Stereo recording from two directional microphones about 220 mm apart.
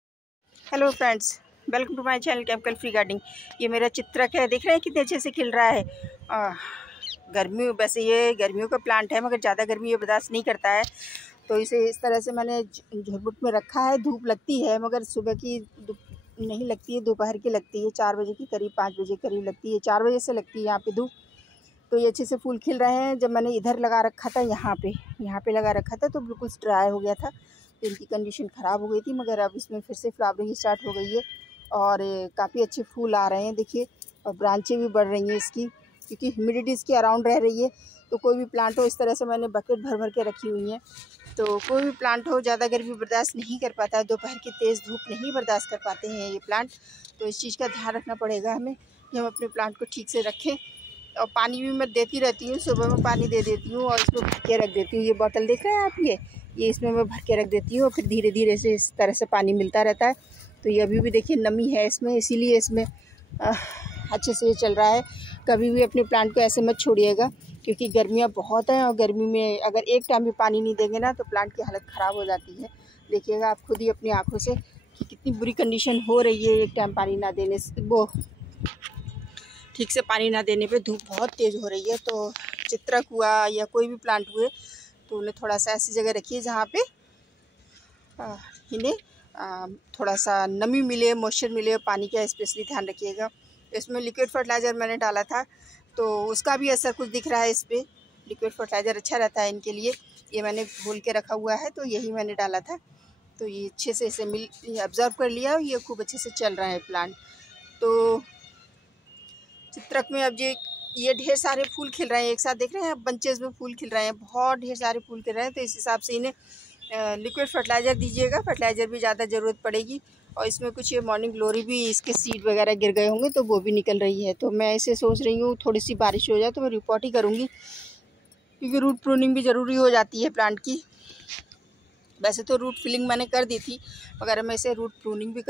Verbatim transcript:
Hello friends, welcome to my channel chemical free gardening. ये मेरा चित्रक है, देख रहे हैं कितने अच्छे से खिल रहा है। आ, गर्मी वैसे ये गर्मियों का प्लांट है, मगर ज़्यादा गर्मी ये बर्दाश्त नहीं करता है, तो इसे इस तरह से मैंने झुरमुट में रखा है। धूप लगती है मगर सुबह की नहीं लगती है, दोपहर की लगती है, चार बजे की करीब, पाँच बजे करीब लगती है, चार बजे से लगती है यहाँ पे धूप। तो ये अच्छे से फूल खिल रहे हैं। जब मैंने इधर लगा रखा था, यहाँ पे यहाँ पे लगा रखा था, तो बिल्कुल ड्राई हो गया था, तो इनकी कंडीशन ख़राब हो गई थी, मगर अब इसमें फिर से फ्लावरिंग स्टार्ट हो गई है और काफ़ी अच्छे फूल आ रहे हैं, देखिए। और ब्रांचें भी बढ़ रही हैं इसकी, क्योंकि ह्यूमिडिटी इसकी अराउंड रह रही है। तो कोई भी प्लांट हो, इस तरह से मैंने बकेट भर भर के रखी हुई हैं। तो कोई भी प्लांट हो, ज़्यादा गर्मी बर्दाश्त नहीं कर पाता है, दोपहर की तेज़ धूप नहीं बर्दाश्त कर पाते हैं ये प्लांट। तो इस चीज़ का ध्यान रखना पड़ेगा हमें कि हम अपने प्लांट को ठीक से रखें। और पानी भी मैं देती रहती हूँ, सुबह में पानी दे देती हूँ और इसको भर के रख देती हूँ। ये बोतल देख रहे हैं आप, ये ये इसमें मैं भर के रख देती हूँ और फिर धीरे धीरे से इस तरह से पानी मिलता रहता है। तो ये अभी भी देखिए नमी है इसमें, इसीलिए इसमें आ, अच्छे से ये चल रहा है। कभी भी अपने प्लांट को ऐसे मत छोड़िएगा, क्योंकि गर्मियाँ बहुत हैं और गर्मी में अगर एक टाइम भी पानी नहीं देंगे ना, तो प्लांट की हालत ख़राब हो जाती है। देखिएगा आप खुद ही अपनी आँखों से कि कितनी बुरी कंडीशन हो रही है एक टाइम पानी ना देने से, वो ठीक से पानी ना देने पे। धूप बहुत तेज़ हो रही है। तो चित्रक हुआ या कोई भी प्लांट हुए, तो उन्हें थोड़ा सा ऐसी जगह रखिए जहाँ पे आ, इन्हें आ, थोड़ा सा नमी मिले, मॉइस्चर मिले। पानी का स्पेशली ध्यान रखिएगा। इसमें लिक्विड फर्टिलाइज़र मैंने डाला था, तो उसका भी असर कुछ दिख रहा है इस पर। लिक्विड फर्टिलाइज़र अच्छा रहता है इनके लिए, ये मैंने घोल के रखा हुआ है, तो यही मैंने डाला था। तो ये अच्छे से इसे मिल ऑब्ज़र्व कर लिया और ये खूब अच्छे से चल रहा है प्लांट। तो चित्रक में अब ये ये ढेर सारे फूल खिल रहे हैं एक साथ, देख रहे हैं, बंचेस में फूल खिल रहे हैं, बहुत ढेर सारे फूल खिल रहे हैं। तो इस हिसाब से इन्हें लिक्विड फर्टिलाइज़र दीजिएगा, फर्टिलाइज़र भी ज़्यादा ज़रूरत पड़ेगी। और इसमें कुछ ये मॉर्निंग ग्लोरी भी, इसके सीड वगैरह गिर गए होंगे, तो वो भी निकल रही है। तो मैं इसे सोच रही हूँ थोड़ी सी बारिश हो जाए तो मैं रिपोर्ट ही करूँगी, क्योंकि रूट प्रूनिंग भी ज़रूरी हो जाती है प्लांट की। वैसे तो रूट फिलिंग मैंने कर दी थी, मगर मैं इसे रूट प्रूनिंग भी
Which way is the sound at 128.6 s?
10° left (ahead or behind).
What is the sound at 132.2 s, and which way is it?
Speech, centre (ahead or behind).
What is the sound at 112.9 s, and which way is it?
Speech, centre (ahead or behind).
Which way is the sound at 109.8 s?
5° left (ahead or behind).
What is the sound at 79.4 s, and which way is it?
Speech, centre (ahead or behind).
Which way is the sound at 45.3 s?
Centre (ahead or behind).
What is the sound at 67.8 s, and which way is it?
Speech, 25° left (ahead or behind).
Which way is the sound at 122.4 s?
10° left (ahead or behind).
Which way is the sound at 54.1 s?
10° left (ahead or behind).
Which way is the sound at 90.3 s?
Centre (ahead or behind).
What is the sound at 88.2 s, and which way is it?
Speech, 5° left (ahead or behind).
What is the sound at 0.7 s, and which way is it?
Speech, centre (ahead or behind).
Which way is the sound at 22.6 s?
10° left (ahead or behind).